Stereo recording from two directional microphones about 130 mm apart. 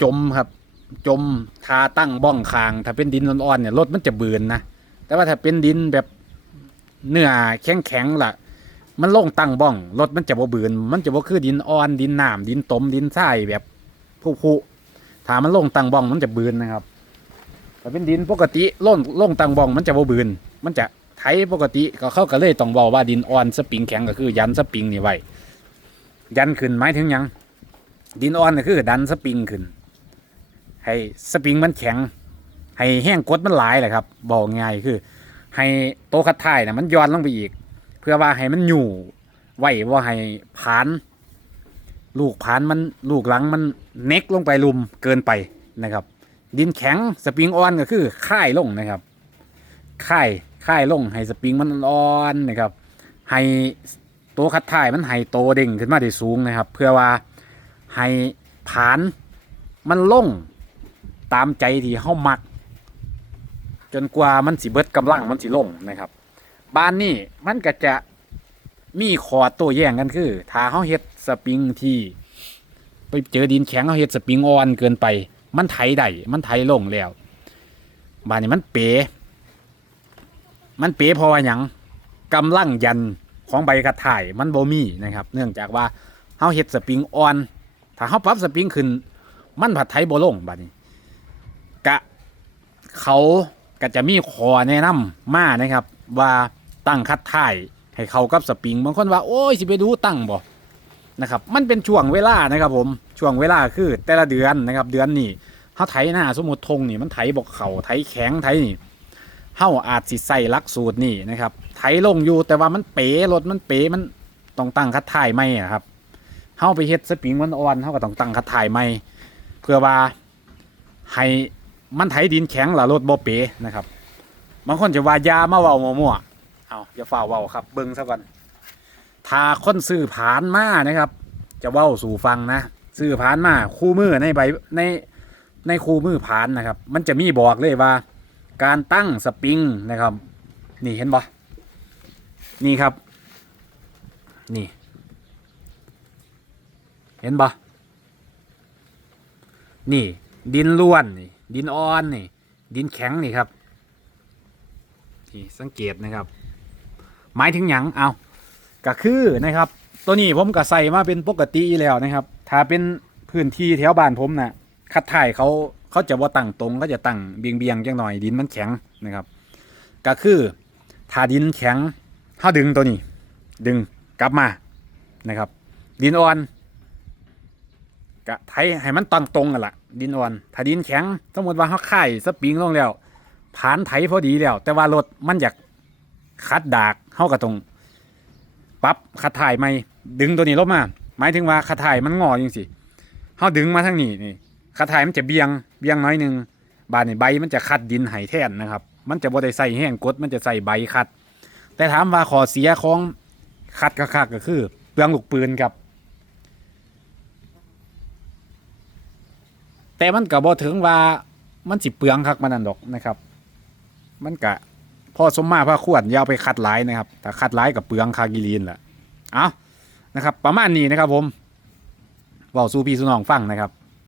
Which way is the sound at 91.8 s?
25° right (ahead or behind).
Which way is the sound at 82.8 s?
30° right (ahead or behind).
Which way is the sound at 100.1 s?
55° right (ahead or behind).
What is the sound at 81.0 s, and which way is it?
Speech, 25° right (ahead or behind).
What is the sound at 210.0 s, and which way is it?
Speech, 35° right (ahead or behind).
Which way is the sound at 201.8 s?
25° right (ahead or behind).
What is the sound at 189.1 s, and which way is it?
Speech, 20° right (ahead or behind).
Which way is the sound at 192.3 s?
5° right (ahead or behind).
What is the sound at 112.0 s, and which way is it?
Speech, 35° right (ahead or behind).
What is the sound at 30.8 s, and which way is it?
Speech, 20° right (ahead or behind).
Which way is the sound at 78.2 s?
35° right (ahead or behind).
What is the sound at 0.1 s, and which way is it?
Speech, 50° right (ahead or behind).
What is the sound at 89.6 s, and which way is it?
Speech, 30° right (ahead or behind).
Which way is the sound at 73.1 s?
40° right (ahead or behind).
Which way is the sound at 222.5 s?
30° right (ahead or behind).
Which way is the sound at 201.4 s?
25° right (ahead or behind).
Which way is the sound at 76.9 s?
35° right (ahead or behind).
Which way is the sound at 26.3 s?
15° right (ahead or behind).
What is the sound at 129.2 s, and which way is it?
Speech, 30° right (ahead or behind).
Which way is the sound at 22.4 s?
40° right (ahead or behind).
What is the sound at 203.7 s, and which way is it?
Speech, 20° right (ahead or behind).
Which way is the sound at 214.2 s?
25° right (ahead or behind).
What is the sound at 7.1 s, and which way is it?
A man's voice, 35° right (ahead or behind).